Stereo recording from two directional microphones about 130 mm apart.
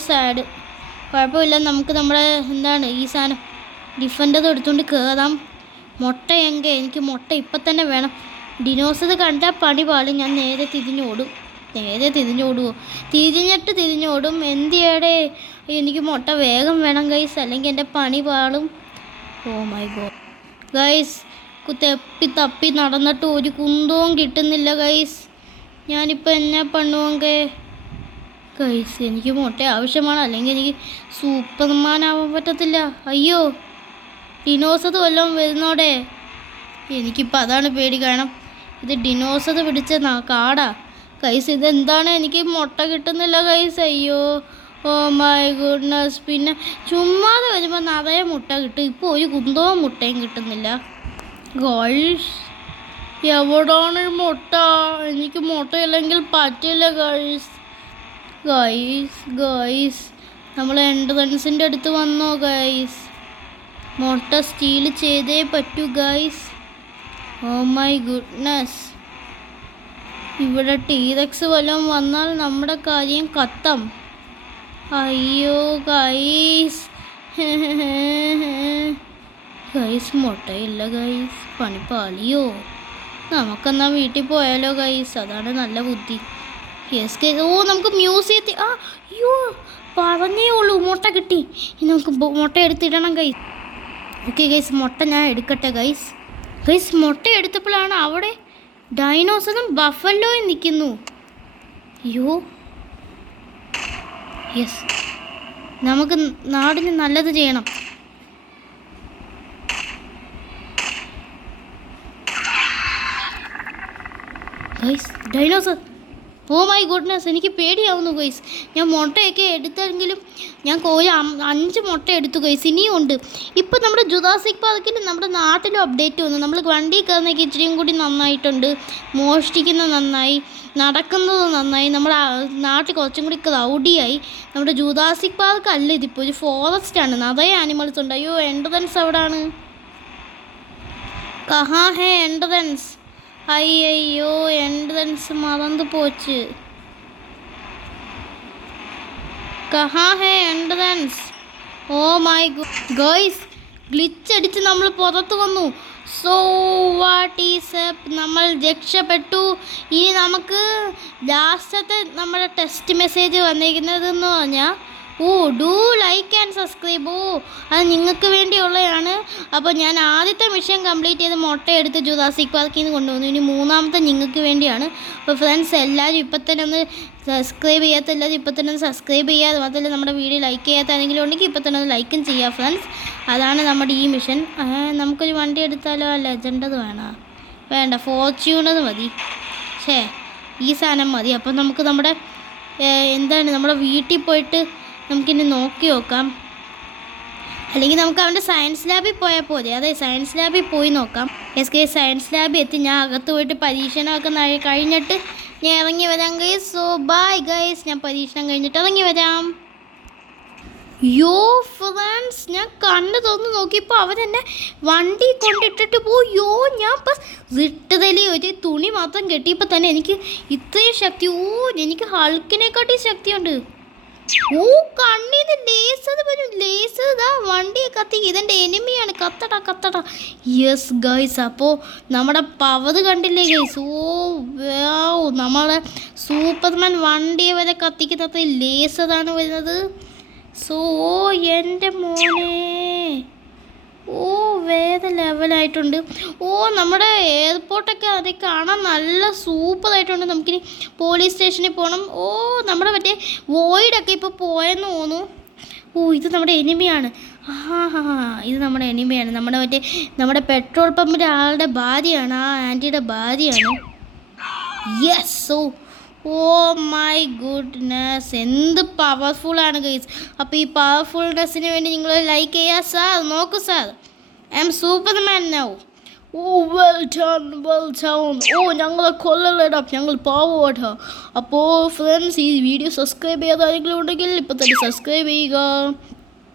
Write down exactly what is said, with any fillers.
Sad. കുഴപ്പമില്ല, നമുക്ക് നമ്മുടെ എന്താണ് ഈ സാധനം ഡിഫൻഡർ എടുത്തുകൊണ്ട് കയറാം. മുട്ടയെങ്കിൽ എനിക്ക് മുട്ട ഇപ്പം തന്നെ വേണം. ഡിനോസർ കണ്ടാൽ പണി പാടും. ഞാൻ നേരെ തിരിഞ്ഞോടും. നേരെ തിരിഞ്ഞോടുമോ? തിരിഞ്ഞിട്ട് തിരിഞ്ഞോടും. എന്തിയടെ എനിക്ക് മുട്ട വേഗം വേണം ഗൈസ്, അല്ലെങ്കിൽ എൻ്റെ പണി പാടും. ഓ മൈ ഗോഡ് ഗൈസ്, തെപ്പി തപ്പി നടന്നിട്ട് ഒരു കുന്തവും കിട്ടുന്നില്ല ഗൈസ്. ഞാനിപ്പോൾ എന്നാ പണുവെങ്കിൽ ഗൈസ് എനിക്ക് മുട്ട ആവശ്യമാണ്, അല്ലെങ്കിൽ എനിക്ക് സൂപ്പർമാൻ ആവാൻ പറ്റത്തില്ല. അയ്യോ ഡിനോസർ വല്ലതും വരുന്നോടെ. എനിക്കിപ്പോൾ അതാണ് പേടി. കാരണം ഇത് ഡിനോസർ പിടിച്ച കാടാ ഗൈസ്. ഇതെന്താണ് എനിക്ക് മുട്ട കിട്ടുന്നില്ല ഗൈസ്. അയ്യോ ഓ മൈ ഗുഡ്നസ്. പിന്നെ ചുമ്മാതെ വരുമ്പോൾ നിറയെ മുട്ട കിട്ടും. ഇപ്പോൾ ഒരു കുന്തവും മുട്ടയും കിട്ടുന്നില്ല ഗൈസ്. എവിടാണ് മുട്ട? എനിക്ക് മുട്ടയില്ലെങ്കിൽ പറ്റില്ല ഗൈസ്. ഗൈസ് ഗൈസ് നമ്മൾ എൻട്രൻസിൻ്റെ അടുത്ത് വന്നോ ഗൈസ്? മുട്ട സ്റ്റീൽ ചെയ്തേ പറ്റൂ ഗൈസ്. Oh my goodness. ഇവിടെ ടീറക്സ് വല്ലതും വന്നാൽ നമ്മുടെ കാര്യം കത്തം. അയ്യോ ഗൈസ് ഗൈസ് മുട്ടയില്ല ഗൈസ്. പണി പാളിയോ? നമുക്കെന്നാ വീട്ടിൽ പോയാലോ ഗൈസ്? അതാണ് നല്ല ബുദ്ധി. Yes guys. ഓ നമുക്ക് മ്യൂസിയത്തിൽ ആ അയ്യോ പറഞ്ഞേ ഉള്ളൂ മുട്ട കിട്ടി. ഇനി നമുക്ക് മുട്ട എടുത്തിടണം ഗൈസ്. ഓക്കെ ഗൈസ്, മുട്ട ഞാൻ എടുക്കട്ടെ ഗൈസ്. ഗൈസ് മുട്ട എടുത്തപ്പോഴാണ് അവിടെ ഡൈനോസറും ബഫലോയും നിൽക്കുന്നു. അയ്യോ യെസ്, നമുക്ക് നാടിന് നല്ലത് ചെയ്യണം. Guys dinosaur, oh my goodness, എനിക്ക് പേടിയാവുന്നു ഗൈസ്. ഞാൻ മുട്ടയൊക്കെ എടുത്തെങ്കിലും ഞാൻ കോഴി അഞ്ച് മുട്ട എടുത്തു ഗൈസ്. ഇനിയും ഉണ്ട്. ഇപ്പം നമ്മുടെ ജുറാസിക് പാർക്കിൽ നമ്മുടെ നാട്ടിലും അപ്ഡേറ്റ് വന്നു. നമ്മൾ വണ്ടി കയറുന്നതൊക്കെ ഇച്ചിരിയും കൂടി നന്നായിട്ടുണ്ട്. മോഷ്ടിക്കുന്നത് നന്നായി, നടക്കുന്നത് നന്നായി. നമ്മുടെ നാട്ടിൽ കുറച്ചും കൂടി ക്രൗഡിയായി. നമ്മുടെ ജുറാസിക് പാർക്ക് അല്ല ഇതിപ്പോൾ, ഒരു ഫോറസ്റ്റാണ്. നിറയെ ആനിമൽസ് ഉണ്ട്. അയ്യോ എൻട്രൻസ് എവിടാണ്? കഹാ ഹേ എൻട്രൻസ്? അയ്യോ എൻട്രൻസ് മറന്നു പോച്ച്. കഹാ ഹേ എൻട്രൻസ്? ഓ മൈ ഗോയ്സ്, ഗ്ലിച്ച് അടിച്ച് നമ്മൾ പുറത്ത് വന്നു. So what is up? നമ്മൾ രക്ഷപ്പെട്ടു. ഇനി നമുക്ക് ലാസ്റ്റത്തെ നമ്മുടെ ടെസ്റ്റ് മെസ്സേജ് വന്നിരിക്കുന്നതെന്ന് പറഞ്ഞാൽ ഓ ഡു ലൈക്ക് ആൻഡ് സബ്സ്ക്രൈബ്. ഓ അത് നിങ്ങൾക്ക് വേണ്ടിയുള്ളതാണ്. അപ്പോൾ ഞാൻ ആദ്യത്തെ മിഷൻ കംപ്ലീറ്റ് ചെയ്ത് മുട്ട എടുത്ത് ജുറാസിക് പാർക്കിൽ നിന്ന് കൊണ്ടുവന്നു. ഇനി മൂന്നാമത്തെ നിങ്ങൾക്ക് വേണ്ടിയാണ്. അപ്പോൾ ഫ്രണ്ട്സ് എല്ലാവരും ഇപ്പം തന്നെ ഒന്ന് സബ്സ്ക്രൈബ് ചെയ്യാത്ത എല്ലാവരും ഇപ്പം തന്നെ ഒന്ന് സബ്സ്ക്രൈബ് ചെയ്യുക. അതുമാത്രമല്ല നമ്മുടെ വീഡിയോ ലൈക്ക് ചെയ്യാത്ത ആരെങ്കിലും ഉണ്ടെങ്കിൽ ഇപ്പം തന്നെ ഒന്ന് ലൈക്കും ചെയ്യുക ഫ്രണ്ട്സ്. അതാണ് നമ്മുടെ ഈ മിഷൻ. നമുക്കൊരു വണ്ടി എടുത്താലോ? ലെജൻഡത് വേണോ? വേണ്ട, ഫോർച്യൂണത് മതി. ശേ ഈ സാധനം മതി. അപ്പം നമുക്ക് നമ്മുടെ എന്താണ് നമ്മുടെ വീട്ടിൽ പോയിട്ട് നമുക്കിനി നോക്കി നോക്കാം. അല്ലെങ്കിൽ നമുക്ക് അവൻ്റെ സയൻസ് ലാബിൽ പോയാൽ പോരെ? അതെ, സയൻസ് ലാബിൽ പോയി നോക്കാം. എസ് കെ സയൻസ് ലാബിൽ എത്തി. ഞാൻ അകത്ത് പോയിട്ട് പരീക്ഷണമൊക്കെ കഴിഞ്ഞിട്ട് ഞാൻ ഇറങ്ങി വരാം ഗൈസ്. സോ ബൈ ഗൈസ്, ഞാൻ പരീക്ഷണം കഴിഞ്ഞിട്ട് ഇറങ്ങി വരാം. യോ ഫ്രണ്ട്സ്, ഞാൻ കണ്ണ് തുറന്ന് നോക്കിയപ്പോൾ അവരെന്നെ വണ്ടി കൊണ്ടിട്ടിട്ട് പോയോ. ഞാൻ ഇപ്പം റിട്ടതലി ഒരു തുണി മാത്രം കെട്ടിയപ്പോൾ തന്നെ എനിക്ക് ഇത്രയും ശക്തി. ഓ എനിക്ക് ഹൾക്കിനെക്കാട്ടി ശക്തിയുണ്ട്. ഓ കണ്ണീന്ന് ലേസർ വരും. ലേസർ ഇതാ വണ്ടിയെ കത്തി. ഇതെൻ്റെ എനിമിയാണ്. കത്തട കത്തട. യെസ് ഗൈസ്, അപ്പോൾ നമ്മുടെ പവർ കണ്ടില്ലേ ഗൈസ്? ഓ വാവ്, നമ്മളെ സൂപ്പർമാൻ വണ്ടിയെ വരെ കത്തിക്കുന്നത് ലേസറാണ് വരുന്നത്. സോ എൻ്റെ മോനെ, ഓ വേറെ ലെവലായിട്ടുണ്ട്. ഓ നമ്മുടെ എയർപോർട്ടൊക്കെ അത് കാണാൻ നല്ല സൂപ്പറായിട്ടുണ്ട്. നമുക്കിനി പോലീസ് സ്റ്റേഷനിൽ പോകണം. ഓ നമ്മുടെ മറ്റേ വോയിഡൊക്കെ ഇപ്പോൾ പോയെന്ന് തോന്നുന്നു. ഓ ഇത് നമ്മുടെ എനിമിയാണ്. ആ ഹാ ഹാ ഇത് നമ്മുടെ എനിമിയാണ്. നമ്മുടെ മറ്റേ നമ്മുടെ പെട്രോൾ പമ്പിൻ്റെ ആളുടെ ഭാര്യയാണ്. ആ ആൻറ്റിയുടെ ഭാര്യയാണ്. Yes. So oh my goodness, എന്ത് പവർഫുള്ളാണ് ഗൈസ്. അപ്പോൾ ഈ പവർഫുൾനെസ്സിന് വേണ്ടി നിങ്ങൾ ലൈക്ക് ചെയ്യുക സാർ. നോക്കൂ sir, I M Superman now. Oh well done well done. ഓ ഞങ്ങളെ കൊല്ലല്ലേടാ, ഞങ്ങൾ പാവോട്ടാ. അപ്പോൾ ഫ്രണ്ട്സ് ഈ വീഡിയോ സബ്സ്ക്രൈബ് ചെയ്യാതെ ആരെങ്കിലും ഉണ്ടെങ്കിൽ ഇപ്പം തന്നെ സബ്സ്ക്രൈബ് ചെയ്യുക.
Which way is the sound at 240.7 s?
10° right (ahead or behind).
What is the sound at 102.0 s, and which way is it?
A woman's voice, 15° right (ahead or behind).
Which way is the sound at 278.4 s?
5° left (ahead or behind).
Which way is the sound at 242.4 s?
20° right (ahead or behind).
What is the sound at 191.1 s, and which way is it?
A woman's voice, 25° right (ahead or behind).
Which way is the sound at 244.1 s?
15° right (ahead or behind).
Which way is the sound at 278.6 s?
15° right (ahead or behind).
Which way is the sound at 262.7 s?
20° right (ahead or behind).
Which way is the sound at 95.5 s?
25° right (ahead or behind).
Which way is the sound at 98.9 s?
25° right (ahead or behind).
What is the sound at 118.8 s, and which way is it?
A woman's voice, 15° right (ahead or behind).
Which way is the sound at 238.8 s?
25° right (ahead or behind).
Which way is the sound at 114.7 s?
15° right (ahead or behind).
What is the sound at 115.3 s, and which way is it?
A woman's voice, 15° right (ahead or behind).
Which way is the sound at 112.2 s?
Centre (ahead or behind).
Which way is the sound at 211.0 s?
25° right (ahead or behind).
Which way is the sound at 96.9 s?
5° right (ahead or behind).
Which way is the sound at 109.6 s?
Centre (ahead or behind).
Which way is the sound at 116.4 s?
30° right (ahead or behind).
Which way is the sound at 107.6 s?
Centre (ahead or behind).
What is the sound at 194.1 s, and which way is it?
A woman's voice, 20° right (ahead or behind).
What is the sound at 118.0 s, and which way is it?
A woman's voice, 15° right (ahead or behind).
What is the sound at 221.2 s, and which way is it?
A child's voice, centre (ahead or behind).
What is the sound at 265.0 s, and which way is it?
Speech, 20° right (ahead or behind).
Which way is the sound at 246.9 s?
35° right (ahead or behind).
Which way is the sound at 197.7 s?
20° right (ahead or behind).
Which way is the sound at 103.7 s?
Centre (ahead or behind).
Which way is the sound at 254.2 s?
15° right (ahead or behind).